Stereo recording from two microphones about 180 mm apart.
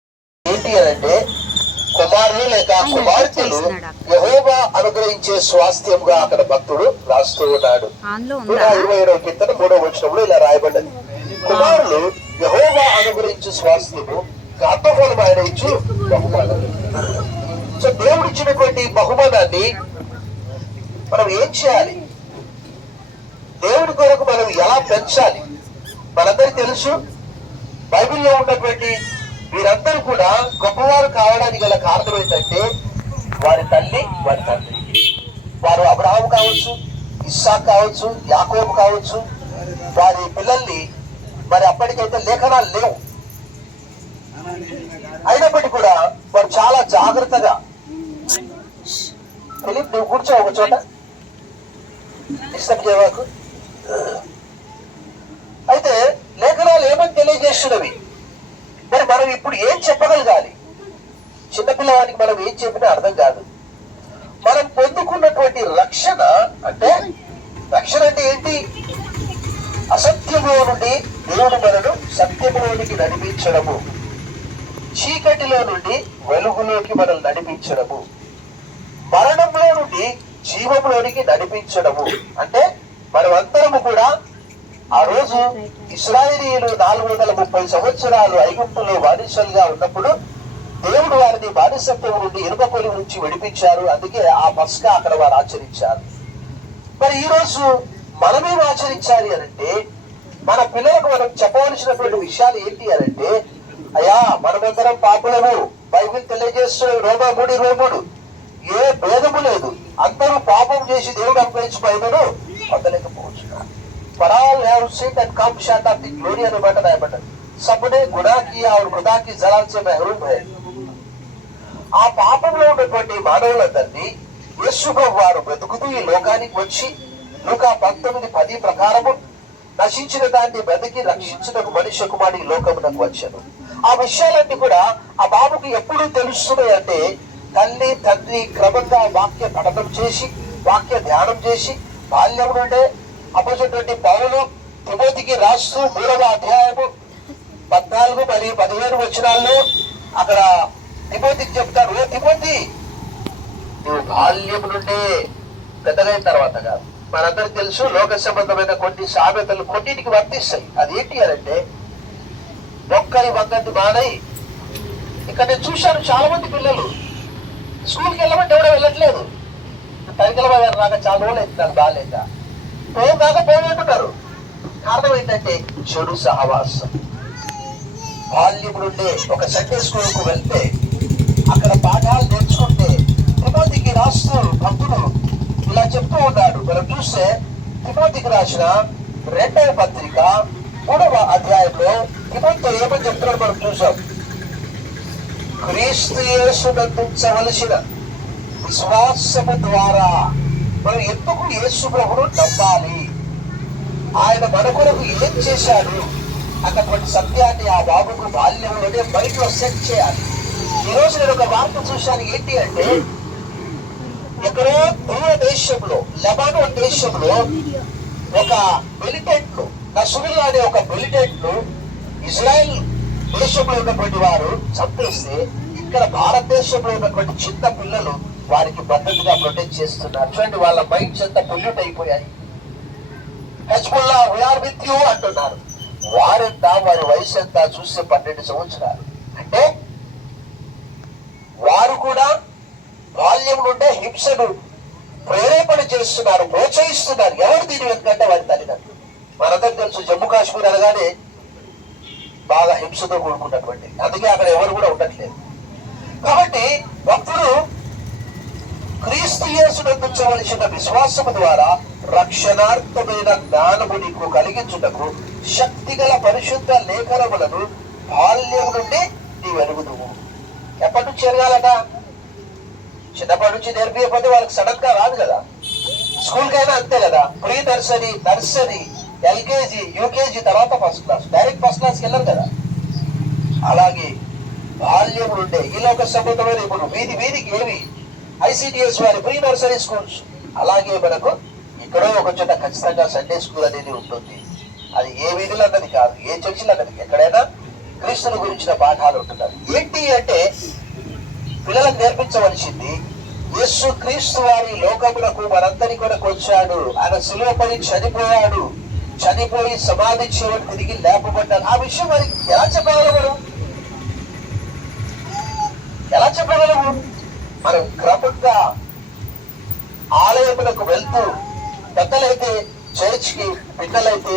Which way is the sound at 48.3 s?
10° right (ahead or behind).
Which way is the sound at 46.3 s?
15° right (ahead or behind).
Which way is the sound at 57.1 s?
10° right (ahead or behind).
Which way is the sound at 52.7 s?
10° right (ahead or behind).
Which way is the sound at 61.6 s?
10° right (ahead or behind).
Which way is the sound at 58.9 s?
10° right (ahead or behind).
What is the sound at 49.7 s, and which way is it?
Speech, 20° right (ahead or behind).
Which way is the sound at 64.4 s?
15° right (ahead or behind).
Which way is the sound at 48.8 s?
10° right (ahead or behind).